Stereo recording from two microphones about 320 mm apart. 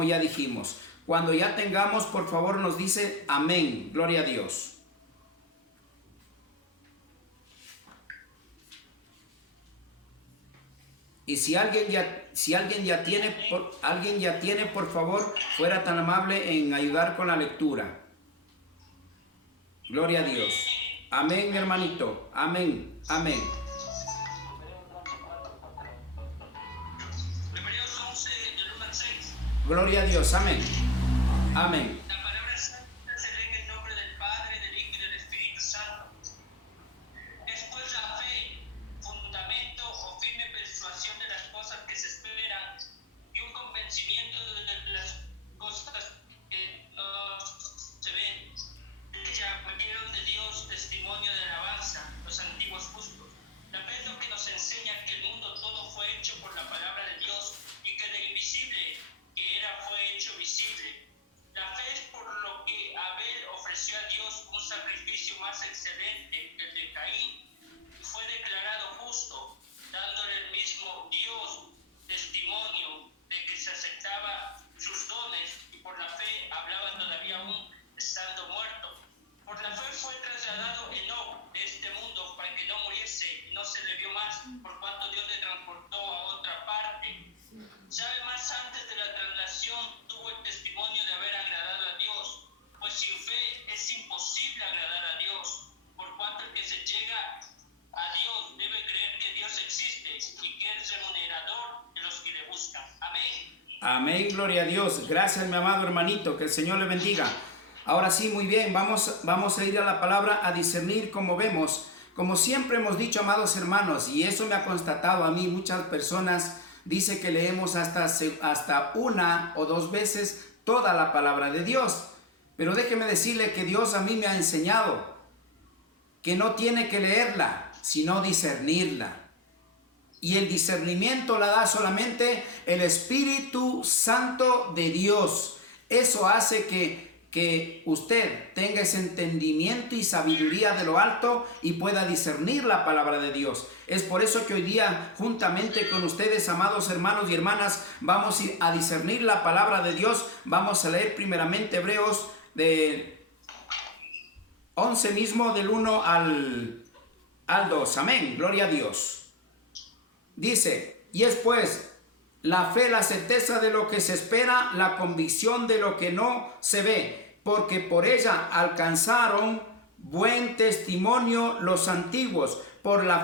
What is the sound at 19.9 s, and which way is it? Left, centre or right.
Speech, centre.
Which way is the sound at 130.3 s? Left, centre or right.
Centre.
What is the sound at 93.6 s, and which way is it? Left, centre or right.
Music, centre.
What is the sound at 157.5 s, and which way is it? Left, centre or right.
Speech, centre.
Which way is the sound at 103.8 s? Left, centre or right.
Centre.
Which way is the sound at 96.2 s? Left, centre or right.
Centre.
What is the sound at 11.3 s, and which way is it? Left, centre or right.
Speech, centre.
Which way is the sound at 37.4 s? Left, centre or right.
Centre.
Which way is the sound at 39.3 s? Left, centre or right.
Centre.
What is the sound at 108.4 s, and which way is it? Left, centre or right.
A man's voice, centre.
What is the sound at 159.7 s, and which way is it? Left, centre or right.
Clicking, centre.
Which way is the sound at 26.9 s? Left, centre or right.
Centre.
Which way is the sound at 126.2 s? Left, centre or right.
Centre.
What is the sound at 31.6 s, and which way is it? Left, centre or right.
A man's voice, centre.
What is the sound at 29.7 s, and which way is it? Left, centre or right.
A man's voice, centre.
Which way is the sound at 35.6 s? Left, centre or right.
Centre.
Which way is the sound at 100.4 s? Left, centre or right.
Centre.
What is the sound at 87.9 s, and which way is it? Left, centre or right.
Music, centre.